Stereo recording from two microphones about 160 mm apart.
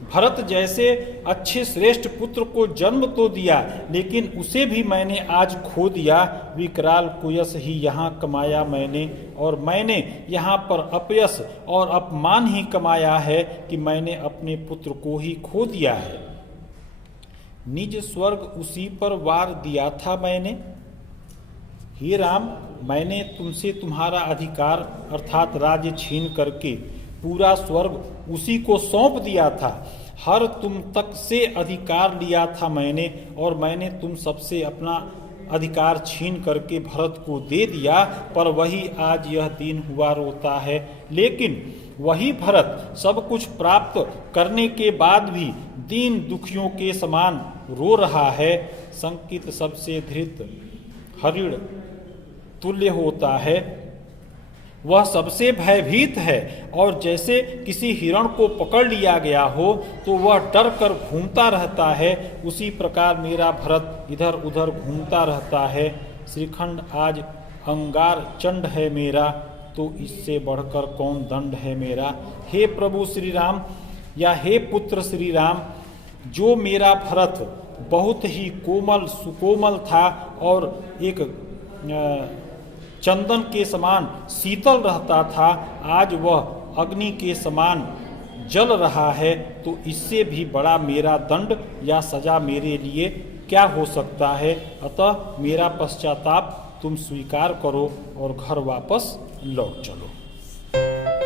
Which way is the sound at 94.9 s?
50° left (ahead or behind).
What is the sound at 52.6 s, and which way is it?
A man's voice, 45° left (ahead or behind).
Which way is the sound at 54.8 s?
45° left (ahead or behind).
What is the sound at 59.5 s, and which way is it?
A man's voice, 35° left (ahead or behind).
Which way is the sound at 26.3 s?
35° left (ahead or behind).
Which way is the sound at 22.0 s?
40° left (ahead or behind).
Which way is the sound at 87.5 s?
50° left (ahead or behind).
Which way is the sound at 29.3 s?
35° left (ahead or behind).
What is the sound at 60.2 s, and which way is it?
A man's voice, 50° left (ahead or behind).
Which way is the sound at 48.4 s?
50° left (ahead or behind).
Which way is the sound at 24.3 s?
40° left (ahead or behind).